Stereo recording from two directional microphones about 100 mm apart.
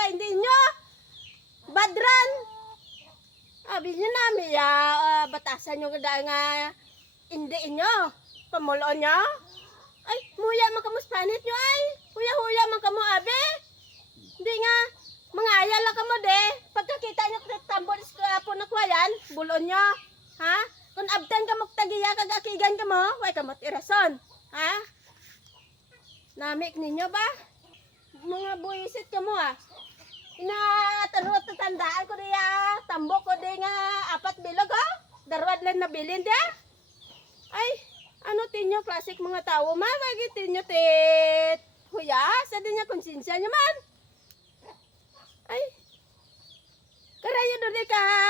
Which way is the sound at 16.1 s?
15° left (ahead or behind).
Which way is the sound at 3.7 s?
15° left (ahead or behind).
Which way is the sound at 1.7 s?
25° left (ahead or behind).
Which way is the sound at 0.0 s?
20° left (ahead or behind).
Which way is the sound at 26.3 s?
15° left (ahead or behind).